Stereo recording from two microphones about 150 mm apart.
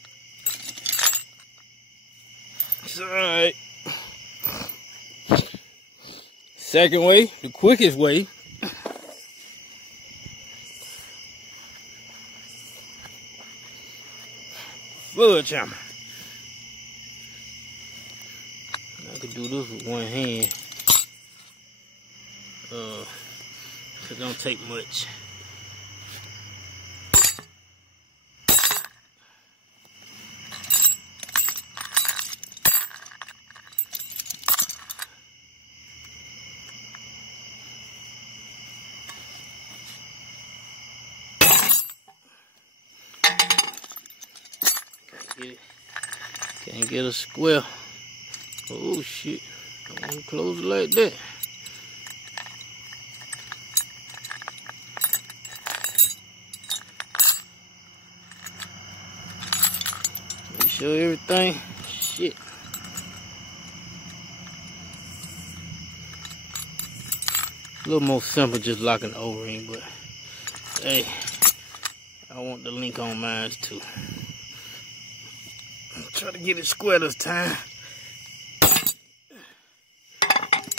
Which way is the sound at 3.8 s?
25° left (ahead or behind).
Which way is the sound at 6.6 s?
40° left (ahead or behind).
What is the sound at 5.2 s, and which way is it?
Frog, 40° left (ahead or behind).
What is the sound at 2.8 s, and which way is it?
Speech, 5° left (ahead or behind).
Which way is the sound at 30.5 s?
5° left (ahead or behind).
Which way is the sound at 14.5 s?
Centre (ahead or behind).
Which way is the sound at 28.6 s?
5° right (ahead or behind).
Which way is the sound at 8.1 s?
25° left (ahead or behind).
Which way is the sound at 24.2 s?
15° right (ahead or behind).